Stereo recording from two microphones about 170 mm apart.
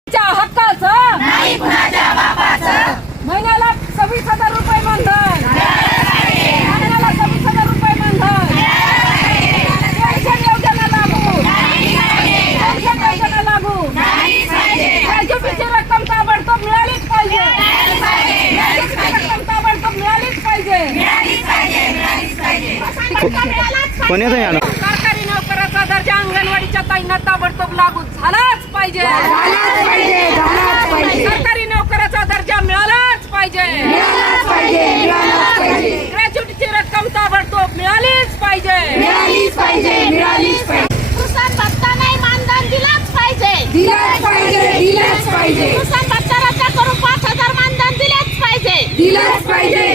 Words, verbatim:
हक्काचं नाही कुणाच्या बापाचं. महिन्याला सव्वीस हजार रुपये मानधन, महिन्याला सव्वीस हजार रुपये मानधन. पेन्शन योजना लागू, पेन्शन योजना लागू. ग्रॅज्युटीची रक्कम ताबडतोब मिळालीच पाहिजे, ग्रॅज्युटीची रक्कम ताबडतोब मिळालीच पाहिजे. सरकारी नोकराचा दर्जा अंगणवाडीच्या ताईंना ताबडतोब लागू झालाच पाहिजे. सरकारी नोकराचा दर्जा मिळालाच पाहिजे. ग्रॅज्युटीची रक्कम ताबडतोब मिळालीच पाहिजे. नुकसान भत्ता नाही मानधन दिलाच पाहिजे, दिलाच पाहिजे, दिलाच पाहिजे. नुकसान भत्ता रद्द करून पाच हजार मानधन दिलेच पाहिजे, दिलाच पाहिजे.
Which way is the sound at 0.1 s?
20° right (ahead or behind).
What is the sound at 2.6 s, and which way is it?
Battle cry, 5° left (ahead or behind).